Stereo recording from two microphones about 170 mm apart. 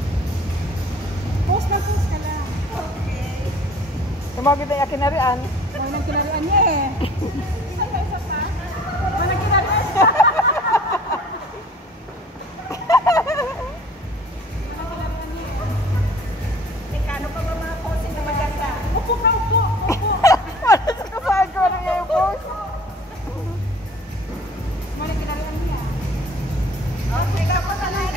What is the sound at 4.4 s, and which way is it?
Speech, 20° left (ahead or behind).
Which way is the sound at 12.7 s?
20° left (ahead or behind).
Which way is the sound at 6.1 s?
60° right (ahead or behind).